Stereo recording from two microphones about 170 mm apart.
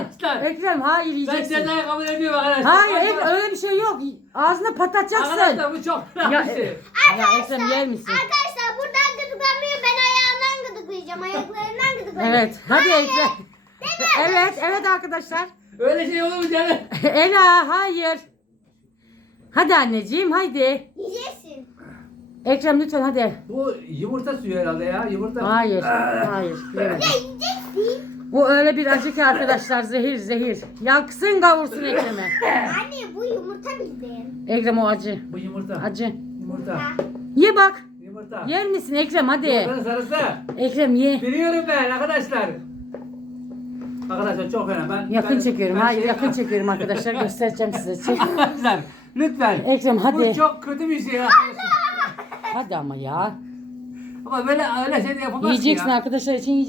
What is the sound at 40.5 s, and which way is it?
A woman's voice, 25° right (ahead or behind).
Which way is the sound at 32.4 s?
5° right (ahead or behind).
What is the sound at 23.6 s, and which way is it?
Speech, 10° right (ahead or behind).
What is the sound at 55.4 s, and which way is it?
A woman's voice, 35° right (ahead or behind).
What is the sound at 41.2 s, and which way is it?
Speech, 10° right (ahead or behind).